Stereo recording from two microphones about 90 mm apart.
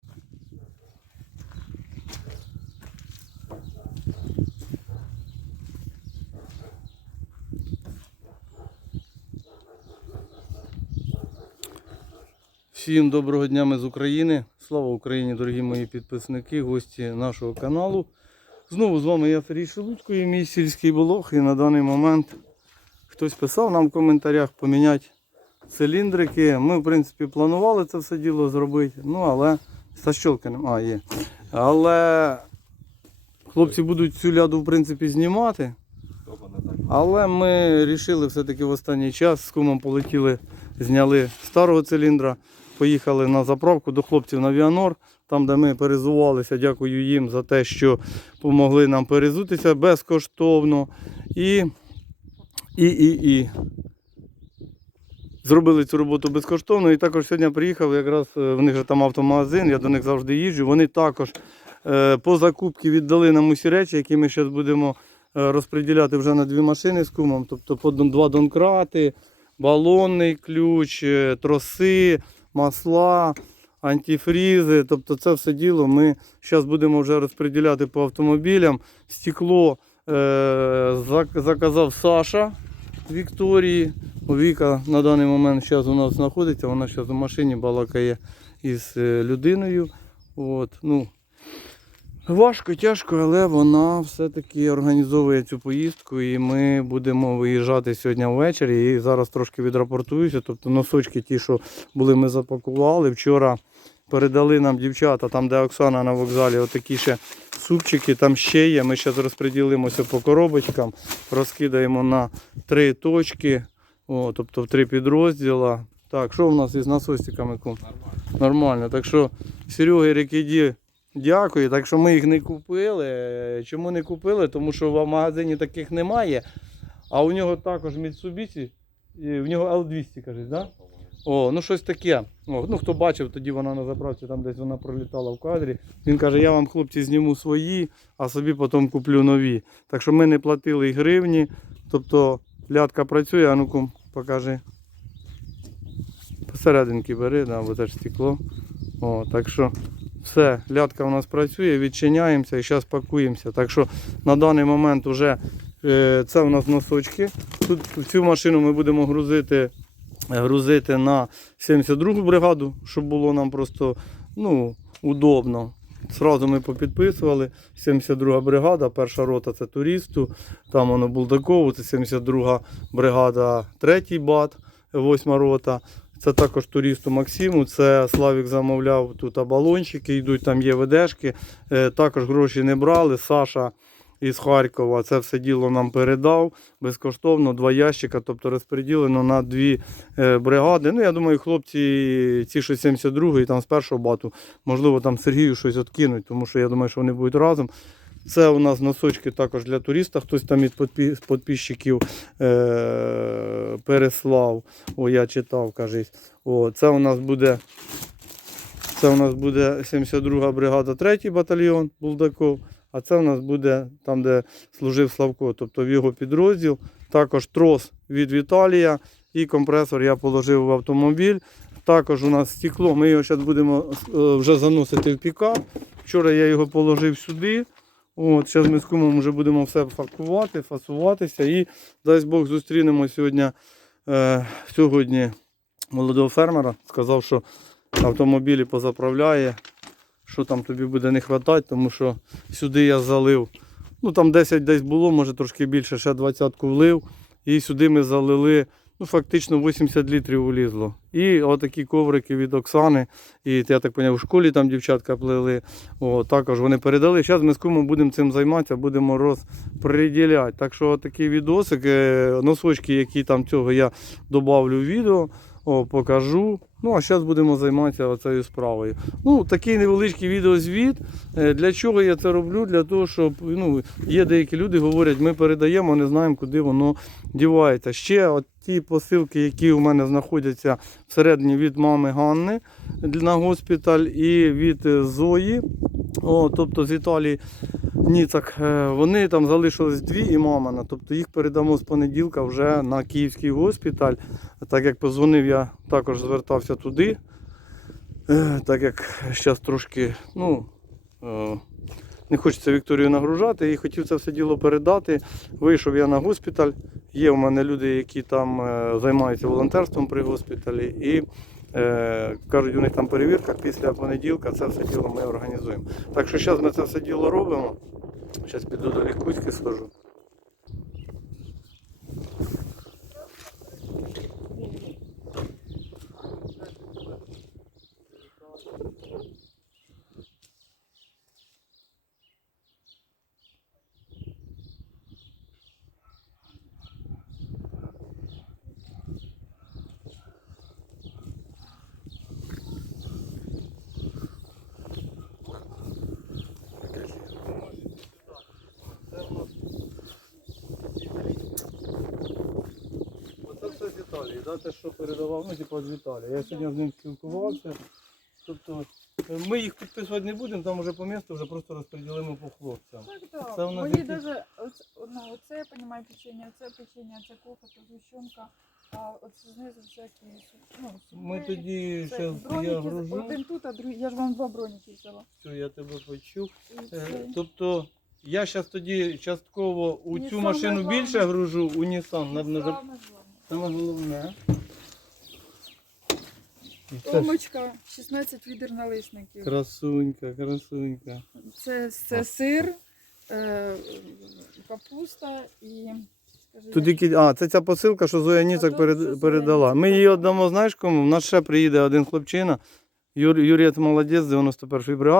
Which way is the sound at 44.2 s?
5° right (ahead or behind).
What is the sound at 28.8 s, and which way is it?
Speech, 35° left (ahead or behind).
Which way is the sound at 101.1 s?
35° right (ahead or behind).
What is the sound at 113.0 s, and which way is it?
Speech, 5° right (ahead or behind).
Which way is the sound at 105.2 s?
5° left (ahead or behind).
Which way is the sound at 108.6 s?
Centre (ahead or behind).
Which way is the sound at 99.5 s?
5° left (ahead or behind).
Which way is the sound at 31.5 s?
Centre (ahead or behind).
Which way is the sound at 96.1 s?
Centre (ahead or behind).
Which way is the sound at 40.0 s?
25° left (ahead or behind).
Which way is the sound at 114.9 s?
20° left (ahead or behind).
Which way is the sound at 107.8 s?
20° right (ahead or behind).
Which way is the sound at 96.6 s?
15° left (ahead or behind).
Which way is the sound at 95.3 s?
20° right (ahead or behind).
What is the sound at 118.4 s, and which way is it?
Speech, 10° left (ahead or behind).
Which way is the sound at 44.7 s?
10° left (ahead or behind).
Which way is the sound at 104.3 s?
30° left (ahead or behind).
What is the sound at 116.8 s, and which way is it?
Speech, 40° right (ahead or behind).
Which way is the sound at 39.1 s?
5° left (ahead or behind).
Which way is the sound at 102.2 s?
65° right (ahead or behind).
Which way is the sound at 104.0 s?
40° left (ahead or behind).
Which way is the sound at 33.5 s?
20° left (ahead or behind).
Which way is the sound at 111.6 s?
20° right (ahead or behind).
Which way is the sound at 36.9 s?
65° left (ahead or behind).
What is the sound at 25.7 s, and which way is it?
Speech, 25° left (ahead or behind).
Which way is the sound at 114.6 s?
10° left (ahead or behind).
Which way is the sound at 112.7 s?
10° left (ahead or behind).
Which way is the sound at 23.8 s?
25° right (ahead or behind).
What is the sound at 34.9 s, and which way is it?
Speech, 20° left (ahead or behind).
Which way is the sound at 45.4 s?
40° right (ahead or behind).